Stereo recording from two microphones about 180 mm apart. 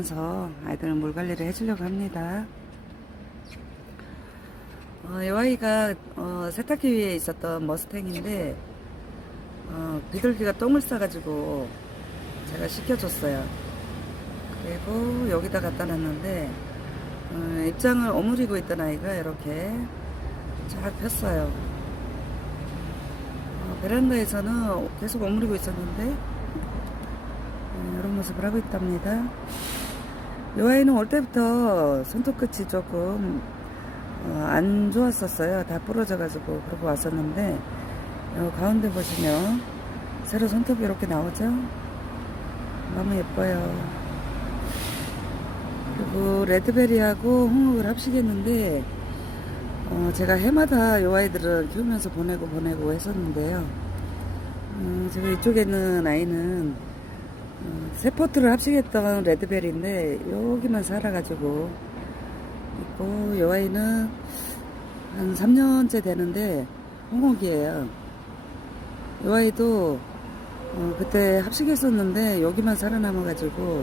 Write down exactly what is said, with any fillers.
그래서 아이들 물 관리를 해주려고 합니다. 어, 이 아이가 어, 세탁기 위에 있었던 머스탱인데 어, 비둘기가 똥을 싸가지고 제가 씻겨줬어요. 그리고 여기다 갖다 놨는데 어, 입장을 오므리고 있던 아이가 이렇게 잘 폈어요. 어, 베란다에서는 계속 오므리고 있었는데 어, 이런 모습을 하고 있답니다. 이 아이는 올 때부터 손톱 끝이 조금 어, 안 좋았었어요. 다 부러져 가지고 그러고 왔었는데 어, 가운데 보시면 새로 손톱이 이렇게 나오죠. 너무 예뻐요. 그리고 레드베리하고 홍옥을 합시겠는데 어, 제가 해마다 이 아이들을 키우면서 보내고 보내고 했었는데요. 음, 제가 이쪽에 있는 아이는 어, 세 포트를 합식했던 레드베리인데 여기만 살아가지고 있고, 이 아이는 한 삼 년째 되는데 홍옥이에요. 이 아이도 어, 그때 합식했었는데 여기만 살아남아가지고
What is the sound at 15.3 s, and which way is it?
Speech, centre (ahead or behind).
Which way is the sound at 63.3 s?
15° left (ahead or behind).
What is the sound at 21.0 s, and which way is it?
Speech, centre (ahead or behind).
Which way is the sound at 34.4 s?
15° left (ahead or behind).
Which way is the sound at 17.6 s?
Centre (ahead or behind).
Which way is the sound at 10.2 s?
Centre (ahead or behind).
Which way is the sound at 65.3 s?
20° left (ahead or behind).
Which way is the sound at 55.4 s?
15° left (ahead or behind).